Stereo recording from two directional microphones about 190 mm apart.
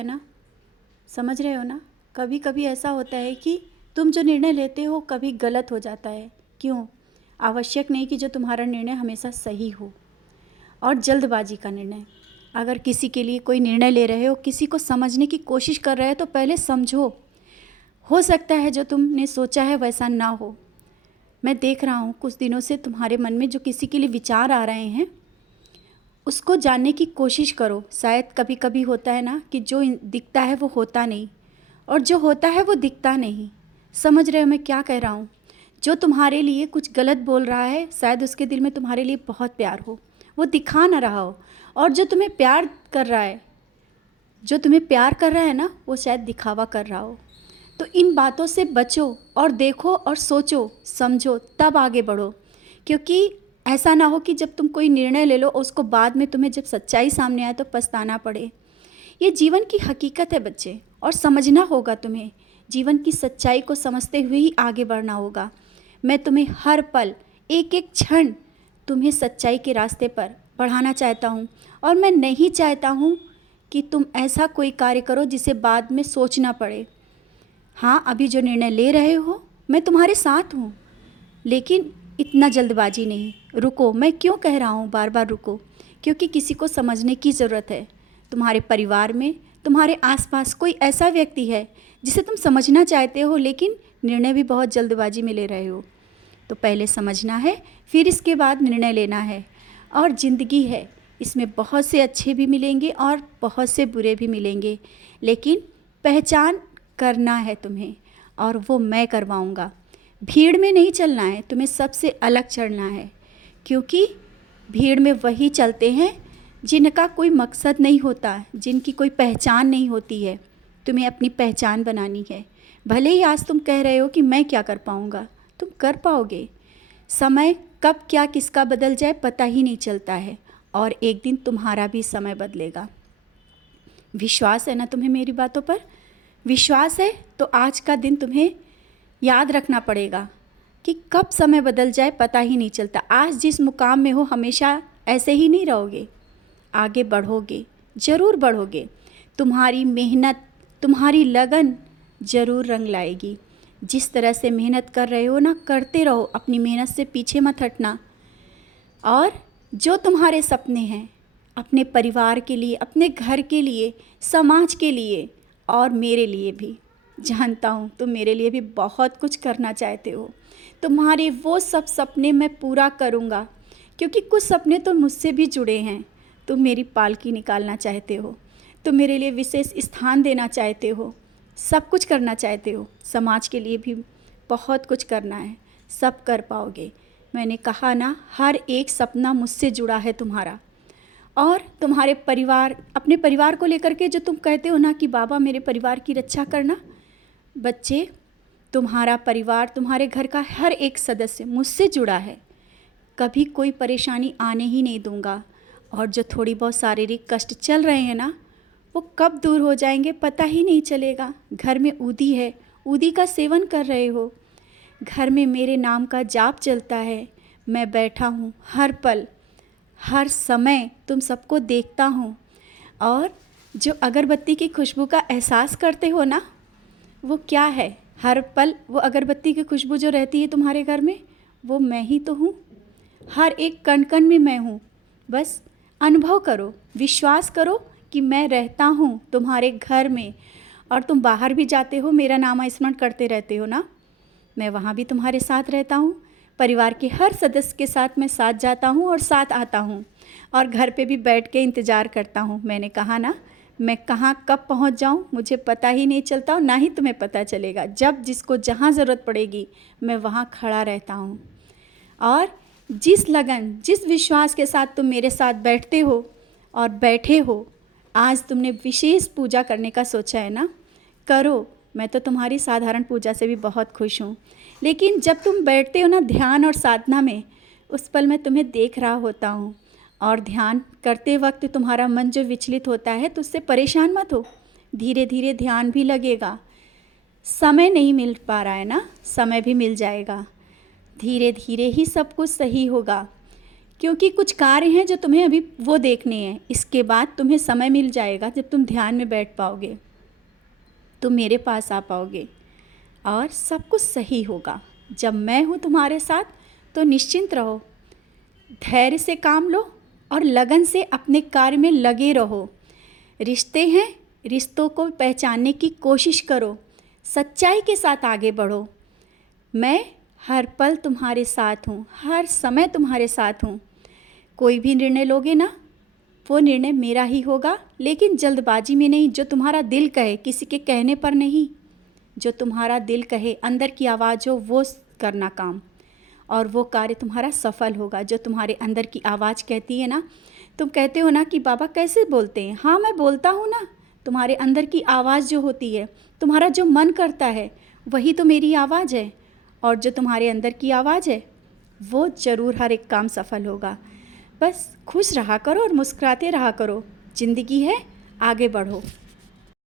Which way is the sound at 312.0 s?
40° right (ahead or behind).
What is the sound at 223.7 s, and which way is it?
A woman's voice, 40° right (ahead or behind).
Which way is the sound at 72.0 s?
40° right (ahead or behind).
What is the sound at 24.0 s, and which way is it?
A woman's voice, 40° right (ahead or behind).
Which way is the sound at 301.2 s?
35° right (ahead or behind).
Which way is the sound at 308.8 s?
35° right (ahead or behind).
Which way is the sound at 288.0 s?
30° right (ahead or behind).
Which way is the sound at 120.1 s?
40° right (ahead or behind).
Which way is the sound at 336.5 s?
35° right (ahead or behind).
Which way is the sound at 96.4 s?
40° right (ahead or behind).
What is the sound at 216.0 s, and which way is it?
A woman's voice, 40° right (ahead or behind).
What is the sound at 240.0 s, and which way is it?
A woman's voice, 35° right (ahead or behind).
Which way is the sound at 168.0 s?
40° right (ahead or behind).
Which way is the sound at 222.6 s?
40° right (ahead or behind).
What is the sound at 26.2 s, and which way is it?
A woman's voice, 35° right (ahead or behind).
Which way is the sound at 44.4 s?
35° right (ahead or behind).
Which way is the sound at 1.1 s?
35° right (ahead or behind).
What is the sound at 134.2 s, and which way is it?
A woman's voice, 40° right (ahead or behind).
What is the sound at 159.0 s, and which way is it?
A woman's voice, 40° right (ahead or behind).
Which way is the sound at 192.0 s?
35° right (ahead or behind).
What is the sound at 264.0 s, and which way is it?
A woman's voice, 30° right (ahead or behind).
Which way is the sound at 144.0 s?
40° right (ahead or behind).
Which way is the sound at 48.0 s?
35° right (ahead or behind).